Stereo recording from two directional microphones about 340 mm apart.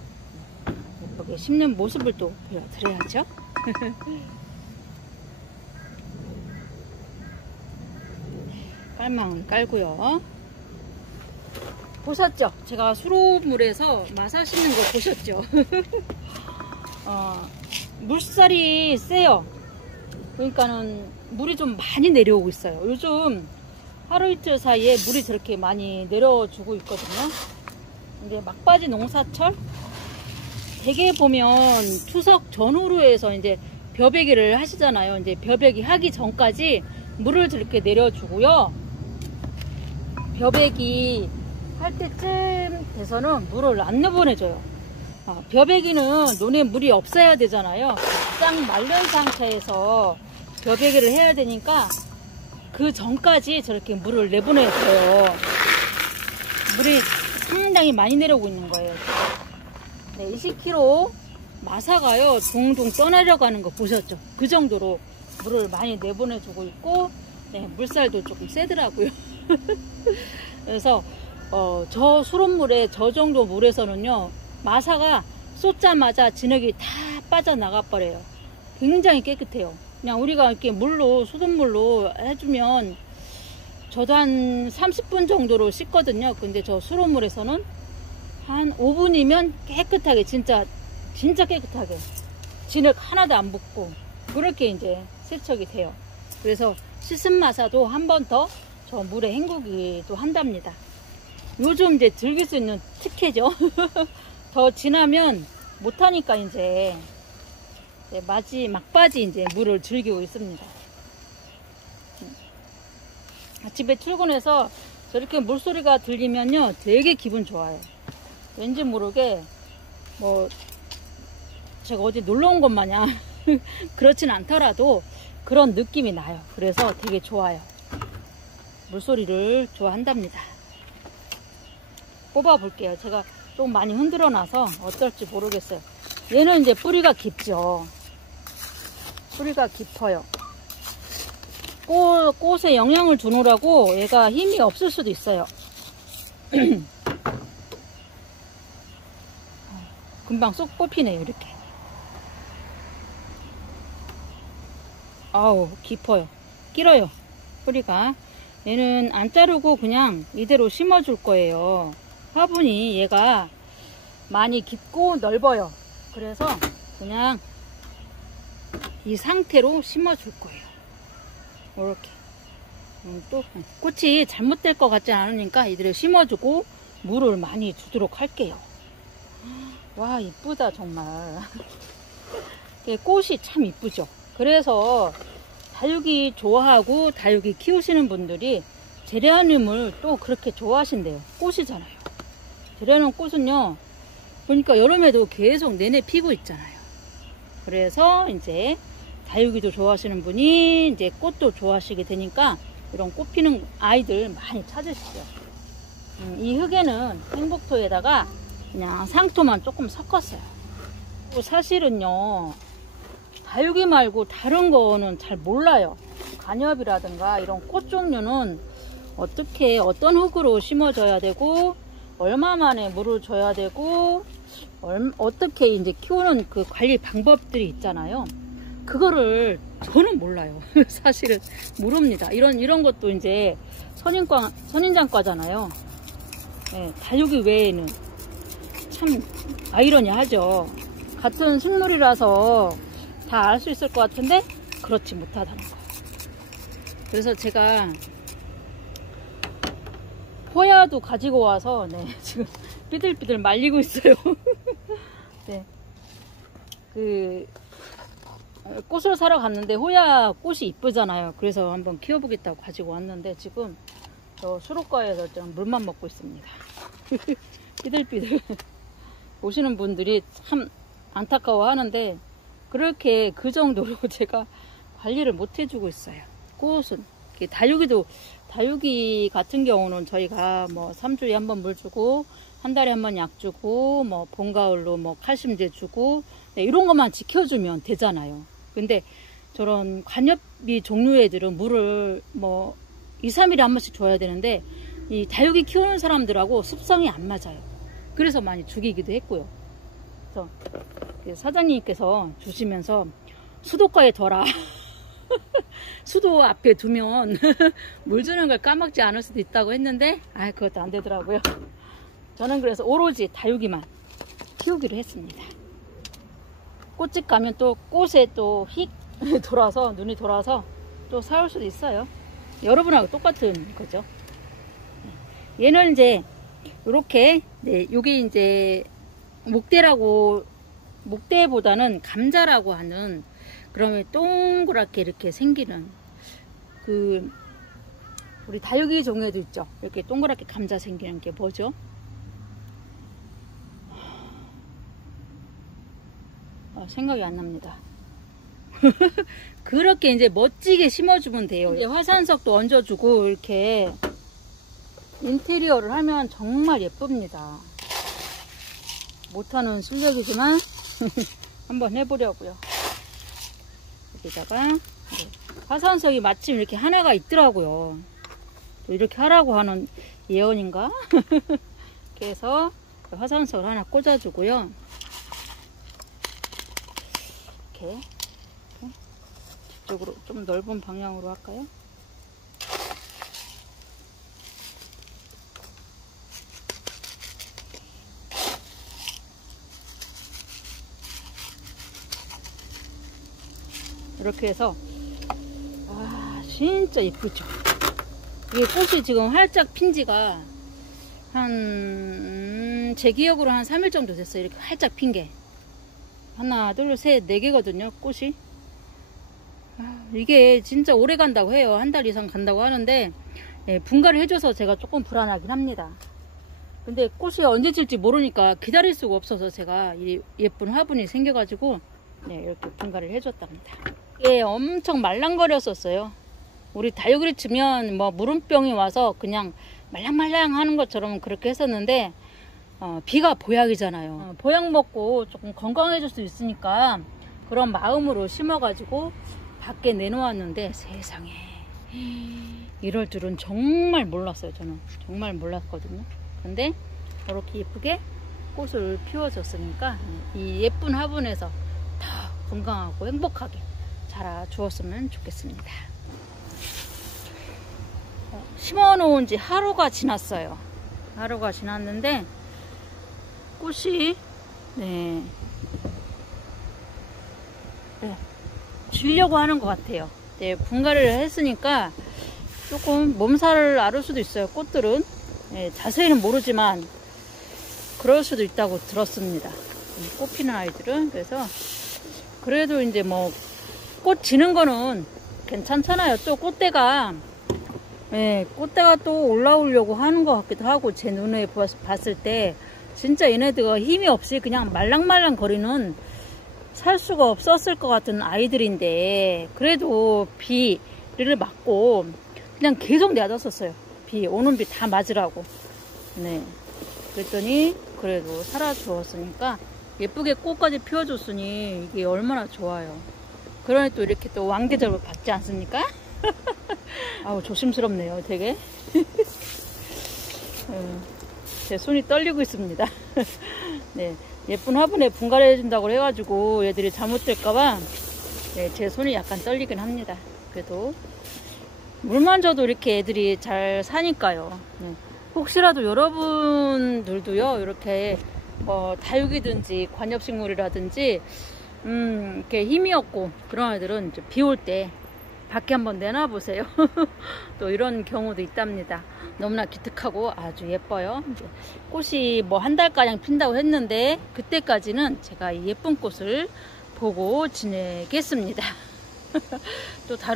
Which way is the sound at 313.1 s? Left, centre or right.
Centre.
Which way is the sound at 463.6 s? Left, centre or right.
Centre.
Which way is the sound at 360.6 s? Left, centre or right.
Centre.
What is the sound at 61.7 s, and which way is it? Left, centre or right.
Speech, right.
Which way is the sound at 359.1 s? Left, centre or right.
Centre.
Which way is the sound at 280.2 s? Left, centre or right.
Right.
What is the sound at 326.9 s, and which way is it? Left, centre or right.
Speech, right.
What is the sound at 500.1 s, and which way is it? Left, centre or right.
Speech, centre.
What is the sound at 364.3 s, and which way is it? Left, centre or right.
Speech, right.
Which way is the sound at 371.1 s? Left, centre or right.
Right.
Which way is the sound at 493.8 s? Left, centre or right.
Centre.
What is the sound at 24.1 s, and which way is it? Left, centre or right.
Speech, centre.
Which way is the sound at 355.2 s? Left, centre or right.
Centre.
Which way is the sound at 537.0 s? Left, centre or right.
Centre.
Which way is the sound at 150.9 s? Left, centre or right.
Centre.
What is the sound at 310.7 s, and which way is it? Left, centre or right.
Speech, right.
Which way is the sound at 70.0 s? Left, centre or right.
Right.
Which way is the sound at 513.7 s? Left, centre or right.
Centre.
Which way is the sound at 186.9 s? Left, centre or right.
Right.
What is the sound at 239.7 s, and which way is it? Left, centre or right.
Speech, centre.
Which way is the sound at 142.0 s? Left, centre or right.
Centre.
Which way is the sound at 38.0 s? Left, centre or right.
Centre.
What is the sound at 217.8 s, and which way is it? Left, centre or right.
Speech, centre.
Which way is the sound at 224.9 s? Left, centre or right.
Centre.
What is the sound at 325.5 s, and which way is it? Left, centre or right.
Speech, centre.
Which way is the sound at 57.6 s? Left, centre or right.
Right.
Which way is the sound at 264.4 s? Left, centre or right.
Right.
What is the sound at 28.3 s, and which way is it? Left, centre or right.
Speech, centre.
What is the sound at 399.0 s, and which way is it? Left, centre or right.
A woman's voice, centre.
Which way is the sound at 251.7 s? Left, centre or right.
Centre.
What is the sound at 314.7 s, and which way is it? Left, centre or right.
Speech, centre.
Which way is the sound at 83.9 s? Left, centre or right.
Centre.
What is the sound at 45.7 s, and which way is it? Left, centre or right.
Speech, centre.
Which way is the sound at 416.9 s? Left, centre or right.
Centre.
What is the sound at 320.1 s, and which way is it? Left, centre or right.
Speech, centre.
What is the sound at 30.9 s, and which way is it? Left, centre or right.
Speech, centre.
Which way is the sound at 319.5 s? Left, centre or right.
Right.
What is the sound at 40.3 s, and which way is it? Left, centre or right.
Speech, centre.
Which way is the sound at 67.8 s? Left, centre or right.
Right.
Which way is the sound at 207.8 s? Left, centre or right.
Centre.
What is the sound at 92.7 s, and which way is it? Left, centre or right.
Speech, centre.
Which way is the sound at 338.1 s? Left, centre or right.
Centre.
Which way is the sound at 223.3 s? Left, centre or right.
Right.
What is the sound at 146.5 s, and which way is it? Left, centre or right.
Speech, centre.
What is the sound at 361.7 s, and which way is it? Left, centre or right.
Speech, centre.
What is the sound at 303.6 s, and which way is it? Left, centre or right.
Speech, centre.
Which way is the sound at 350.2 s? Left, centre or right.
Right.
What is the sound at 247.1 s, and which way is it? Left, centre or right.
Speech, right.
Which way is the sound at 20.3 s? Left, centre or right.
Centre.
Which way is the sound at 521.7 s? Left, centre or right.
Centre.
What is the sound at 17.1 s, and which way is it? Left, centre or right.
Speech, right.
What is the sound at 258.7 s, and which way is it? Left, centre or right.
Speech, centre.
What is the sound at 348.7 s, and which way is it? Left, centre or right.
Speech, right.